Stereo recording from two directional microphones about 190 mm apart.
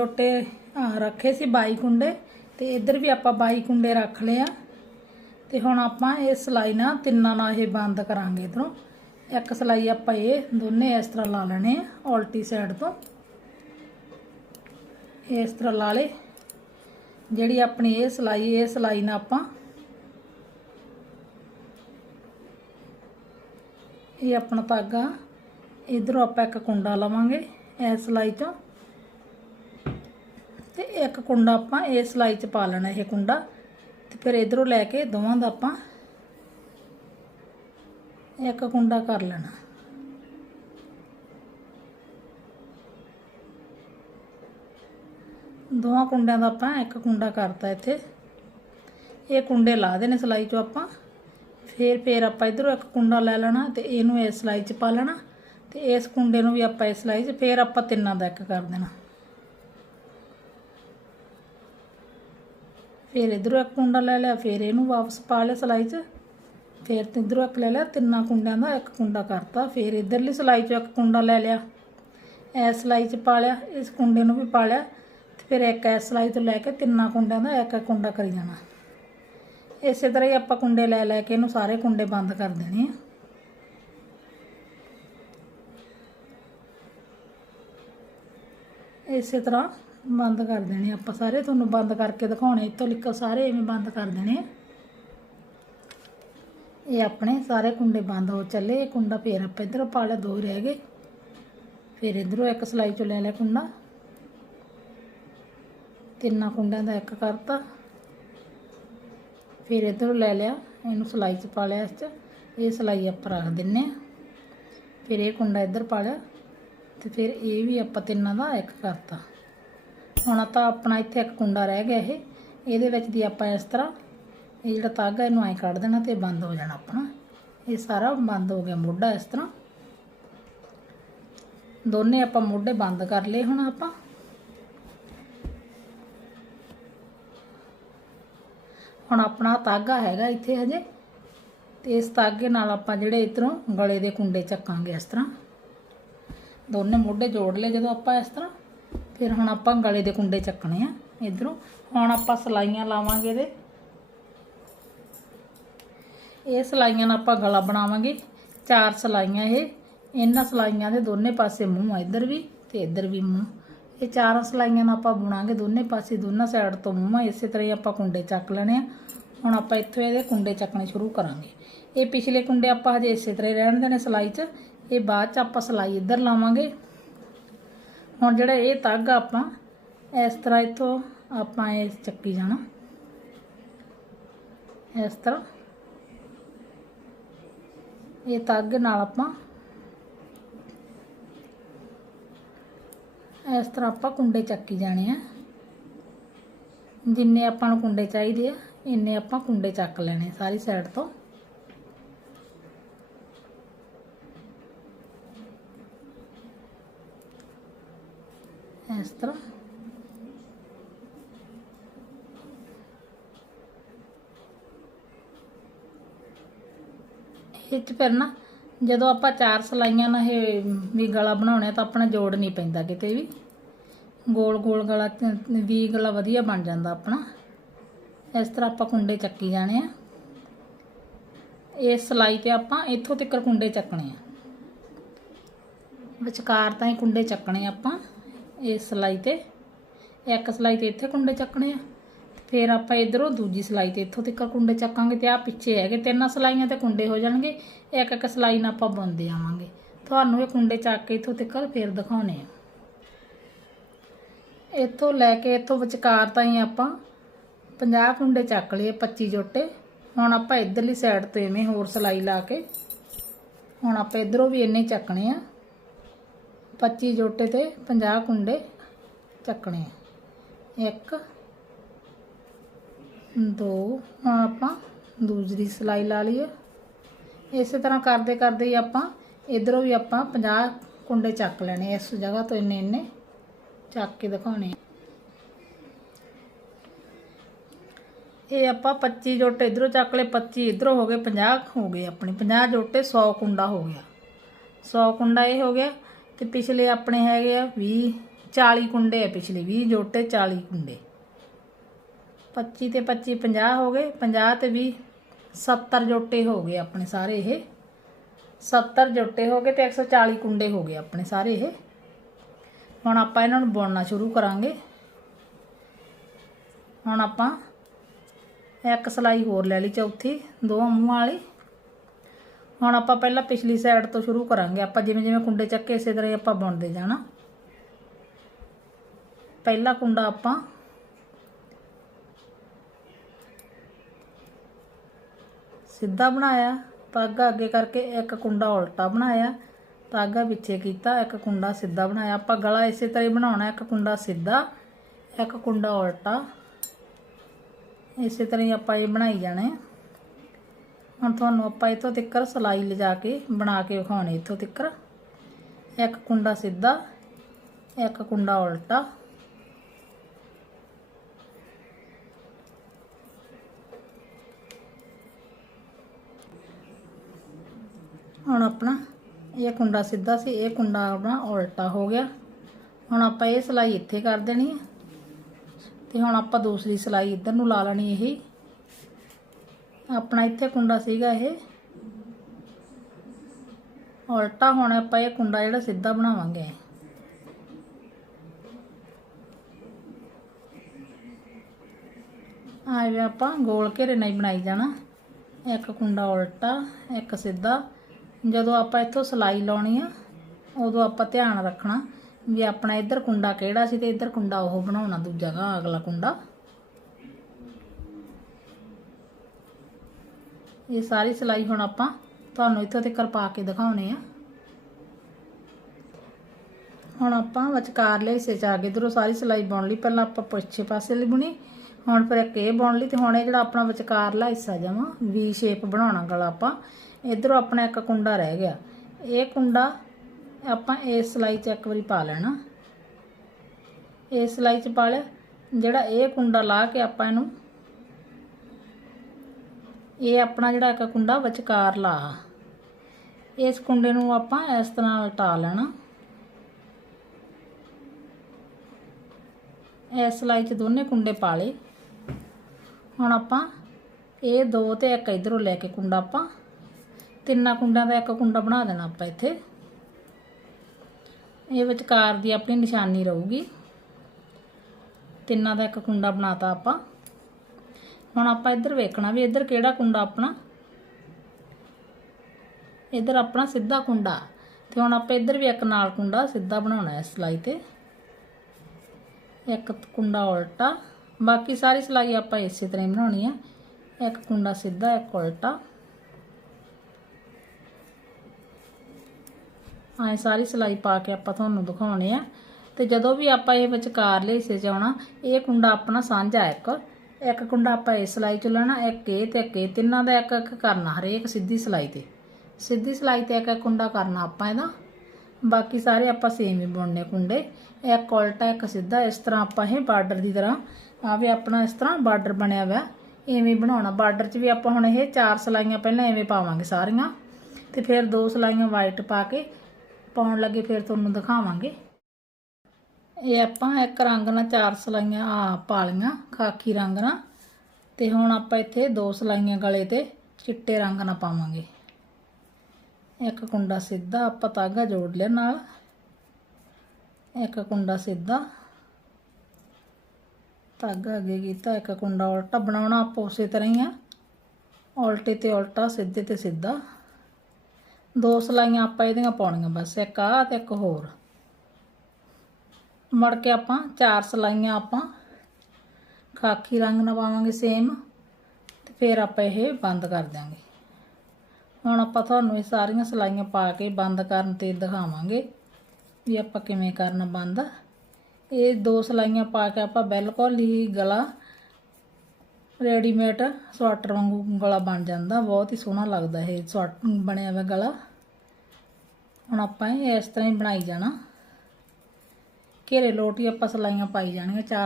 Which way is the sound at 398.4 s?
20° right (ahead or behind).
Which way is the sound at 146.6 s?
20° right (ahead or behind).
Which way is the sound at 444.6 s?
25° right (ahead or behind).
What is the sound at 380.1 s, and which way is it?
A woman's voice, 20° right (ahead or behind).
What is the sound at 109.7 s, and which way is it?
A woman's voice, 15° right (ahead or behind).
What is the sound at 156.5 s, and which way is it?
A woman's voice, 15° right (ahead or behind).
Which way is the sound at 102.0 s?
15° right (ahead or behind).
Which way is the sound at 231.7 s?
20° right (ahead or behind).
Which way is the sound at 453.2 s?
20° right (ahead or behind).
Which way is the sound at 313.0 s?
15° right (ahead or behind).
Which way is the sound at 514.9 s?
15° right (ahead or behind).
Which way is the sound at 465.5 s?
25° right (ahead or behind).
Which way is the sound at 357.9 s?
20° right (ahead or behind).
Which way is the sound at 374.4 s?
20° right (ahead or behind).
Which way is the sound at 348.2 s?
15° right (ahead or behind).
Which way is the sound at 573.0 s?
20° right (ahead or behind).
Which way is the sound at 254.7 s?
20° right (ahead or behind).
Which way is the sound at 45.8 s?
15° right (ahead or behind).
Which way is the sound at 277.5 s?
20° right (ahead or behind).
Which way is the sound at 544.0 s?
20° right (ahead or behind).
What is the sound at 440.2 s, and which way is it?
A woman's voice, 20° right (ahead or behind).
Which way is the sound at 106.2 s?
15° right (ahead or behind).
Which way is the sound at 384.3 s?
20° right (ahead or behind).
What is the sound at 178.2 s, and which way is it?
A woman's voice, 15° right (ahead or behind).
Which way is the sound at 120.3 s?
20° right (ahead or behind).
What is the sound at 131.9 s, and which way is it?
Speech, 15° right (ahead or behind).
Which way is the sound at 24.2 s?
15° right (ahead or behind).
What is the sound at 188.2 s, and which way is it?
A woman's voice, 20° right (ahead or behind).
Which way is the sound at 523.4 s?
25° right (ahead or behind).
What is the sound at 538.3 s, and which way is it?
Speech, 20° right (ahead or behind).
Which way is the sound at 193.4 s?
20° right (ahead or behind).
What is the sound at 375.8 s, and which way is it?
A woman's voice, 20° right (ahead or behind).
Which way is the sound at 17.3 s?
15° right (ahead or behind).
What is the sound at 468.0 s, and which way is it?
Speech, 30° right (ahead or behind).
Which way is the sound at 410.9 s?
20° right (ahead or behind).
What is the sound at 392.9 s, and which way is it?
A woman's voice, 20° right (ahead or behind).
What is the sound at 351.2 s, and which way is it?
A woman's voice, 15° right (ahead or behind).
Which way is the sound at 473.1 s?
30° right (ahead or behind).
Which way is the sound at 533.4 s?
20° right (ahead or behind).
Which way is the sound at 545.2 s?
20° right (ahead or behind).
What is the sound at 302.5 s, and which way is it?
Speech, 15° right (ahead or behind).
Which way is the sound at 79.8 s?
15° right (ahead or behind).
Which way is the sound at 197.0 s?
20° right (ahead or behind).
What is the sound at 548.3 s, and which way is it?
Speech, 20° right (ahead or behind).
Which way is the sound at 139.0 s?
15° right (ahead or behind).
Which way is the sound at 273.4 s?
20° right (ahead or behind).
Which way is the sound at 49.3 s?
15° right (ahead or behind).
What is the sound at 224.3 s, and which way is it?
Speech, 20° right (ahead or behind).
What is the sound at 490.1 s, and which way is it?
Speech, 20° right (ahead or behind).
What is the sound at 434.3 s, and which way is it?
A woman's voice, 20° right (ahead or behind).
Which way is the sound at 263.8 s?
20° right (ahead or behind).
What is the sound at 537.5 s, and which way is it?
Speech, 20° right (ahead or behind).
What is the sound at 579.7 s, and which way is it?
Speech, 20° right (ahead or behind).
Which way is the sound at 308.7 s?
15° right (ahead or behind).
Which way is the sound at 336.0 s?
15° right (ahead or behind).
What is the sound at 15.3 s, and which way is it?
A woman's voice, 15° right (ahead or behind).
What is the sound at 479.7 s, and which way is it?
Speech, 20° right (ahead or behind).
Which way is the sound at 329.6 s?
15° right (ahead or behind).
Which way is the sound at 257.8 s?
20° right (ahead or behind).